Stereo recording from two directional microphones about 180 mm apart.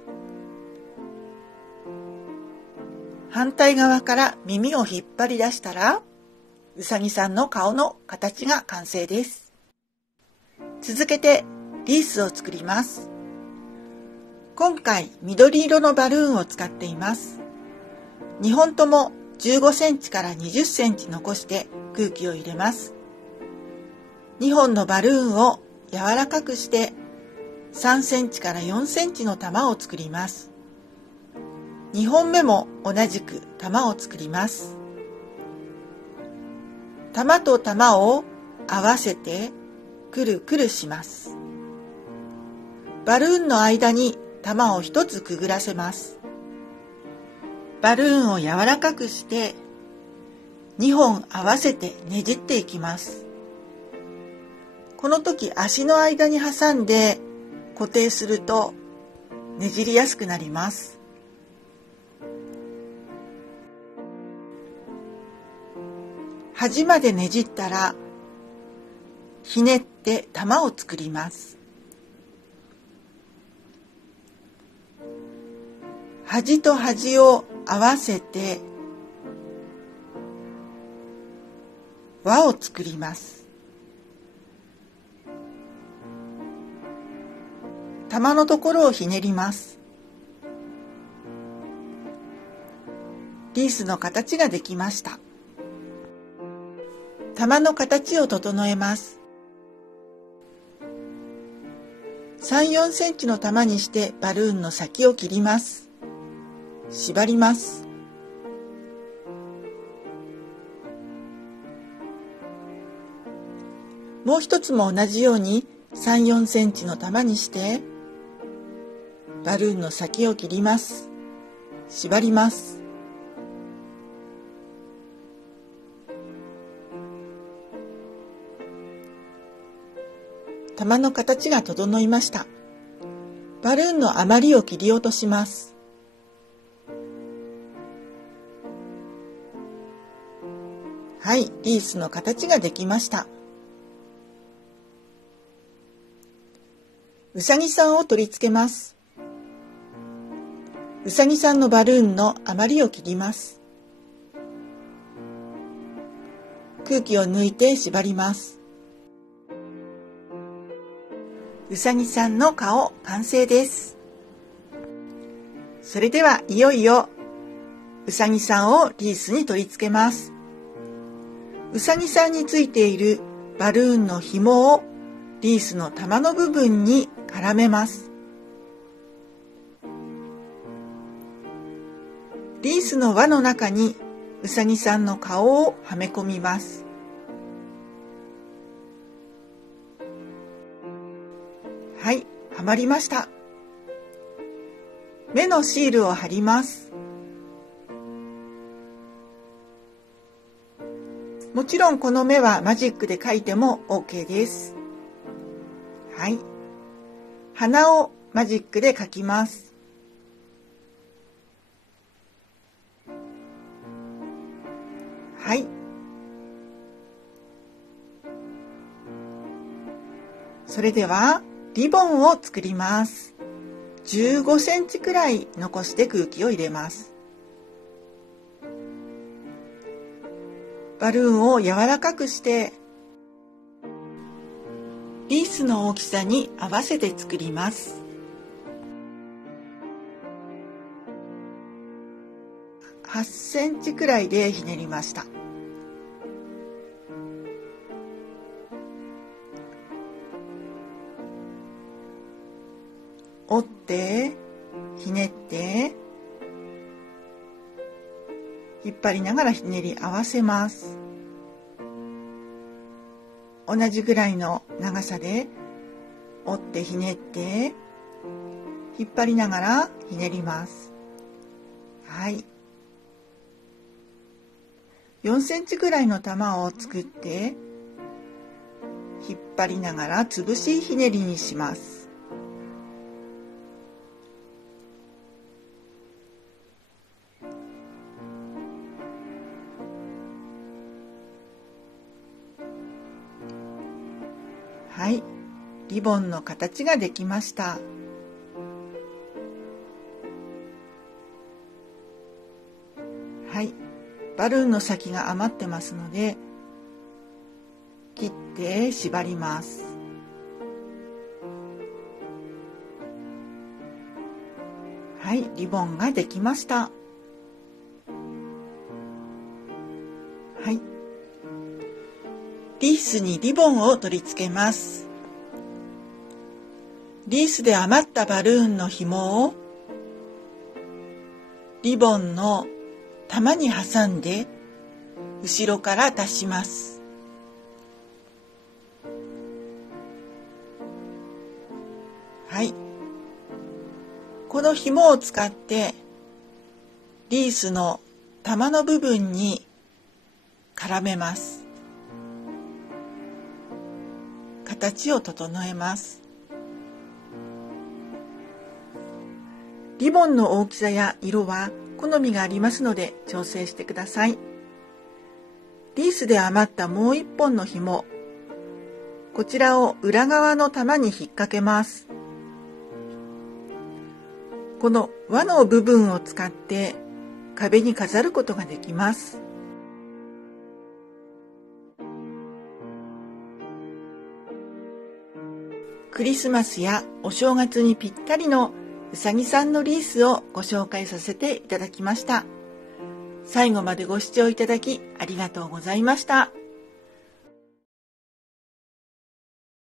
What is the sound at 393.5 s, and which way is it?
Speech, 5° right (ahead or behind).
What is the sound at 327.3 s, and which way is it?
A woman's voice, centre (ahead or behind).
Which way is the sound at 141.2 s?
25° right (ahead or behind).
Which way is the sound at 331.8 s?
5° right (ahead or behind).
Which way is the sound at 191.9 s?
10° left (ahead or behind).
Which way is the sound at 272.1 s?
10° left (ahead or behind).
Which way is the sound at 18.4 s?
Centre (ahead or behind).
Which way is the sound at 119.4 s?
25° right (ahead or behind).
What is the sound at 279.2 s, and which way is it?
Speech, 10° left (ahead or behind).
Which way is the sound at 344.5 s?
Centre (ahead or behind).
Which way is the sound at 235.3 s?
5° right (ahead or behind).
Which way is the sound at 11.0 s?
5° right (ahead or behind).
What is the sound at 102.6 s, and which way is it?
A woman's voice, 25° right (ahead or behind).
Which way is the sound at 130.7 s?
25° right (ahead or behind).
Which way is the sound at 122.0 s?
25° right (ahead or behind).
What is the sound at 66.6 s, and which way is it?
Speech, centre (ahead or behind).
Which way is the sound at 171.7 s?
Centre (ahead or behind).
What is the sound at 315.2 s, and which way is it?
Speech, 10° left (ahead or behind).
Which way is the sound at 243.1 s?
10° left (ahead or behind).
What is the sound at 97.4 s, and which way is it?
Speech, 15° right (ahead or behind).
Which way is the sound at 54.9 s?
15° right (ahead or behind).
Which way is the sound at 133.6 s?
30° right (ahead or behind).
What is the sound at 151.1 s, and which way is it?
Speech, 30° right (ahead or behind).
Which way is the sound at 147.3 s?
25° right (ahead or behind).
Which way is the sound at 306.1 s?
5° left (ahead or behind).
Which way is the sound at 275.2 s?
10° left (ahead or behind).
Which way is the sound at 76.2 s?
Centre (ahead or behind).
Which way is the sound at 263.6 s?
10° left (ahead or behind).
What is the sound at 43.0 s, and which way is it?
A woman's voice, centre (ahead or behind).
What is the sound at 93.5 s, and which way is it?
Speech, 5° left (ahead or behind).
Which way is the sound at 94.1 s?
Centre (ahead or behind).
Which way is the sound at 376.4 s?
Centre (ahead or behind).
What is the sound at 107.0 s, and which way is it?
A woman's voice, 25° right (ahead or behind).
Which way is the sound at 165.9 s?
Centre (ahead or behind).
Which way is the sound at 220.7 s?
10° left (ahead or behind).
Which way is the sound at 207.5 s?
5° left (ahead or behind).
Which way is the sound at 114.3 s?
25° right (ahead or behind).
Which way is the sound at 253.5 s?
10° left (ahead or behind).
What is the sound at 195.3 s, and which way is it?
Speech, 5° left (ahead or behind).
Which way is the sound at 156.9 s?
30° right (ahead or behind).